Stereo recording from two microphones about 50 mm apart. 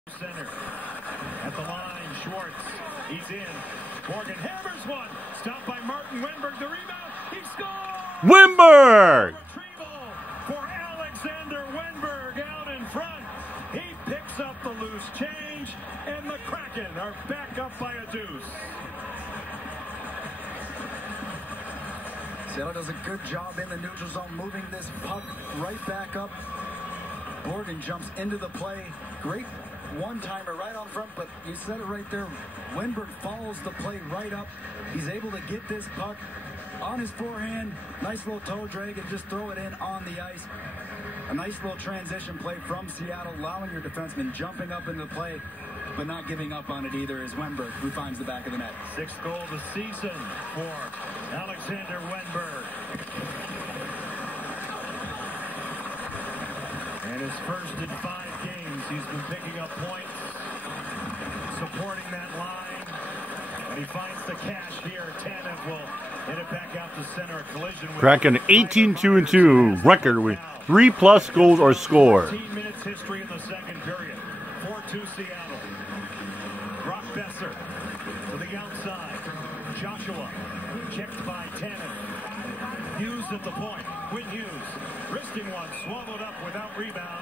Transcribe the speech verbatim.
Center. At the line, Schwartz. He's in. Morgan hammers one. Stopped by Martin Wimberg. The rebound. He scores! Wimberg! Retrieval for Alexander Wimberg out in front. He picks up the loose change, and the Kraken are back up by a deuce. Seattle does a good job in the neutral zone, moving this puck right back up. Morgan jumps into the play. Great one-timer right on front, but you said it right there. Wimberg follows the play right up. He's able to get this puck on his forehand. Nice little toe drag and just throw it in on the ice. A nice little transition play from Seattle, allowing your defenseman jumping up into the play, but not giving up on it either is Wimberg, who finds the back of the net. Sixth goal of the season for Alexander Wimberg. And his first in five games, he's been picking up points, supporting that line. And he finds the cash here. Tanev will hit it back out to center. A collision. Kraken eighteen two and two record with three plus goals or score. fifteen minutes history in the second period. four two Seattle. Brock Boeser to the outside. Joshua checked by Tanev. Hughes at the point. Quinn Hughes, wristing one, swallowed up without rebound.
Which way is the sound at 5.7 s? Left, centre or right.
Right.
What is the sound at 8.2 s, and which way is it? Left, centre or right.
Speech, right.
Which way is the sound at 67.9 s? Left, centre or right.
Right.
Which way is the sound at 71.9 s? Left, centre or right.
Right.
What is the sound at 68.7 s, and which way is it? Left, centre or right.
A man's voice, centre.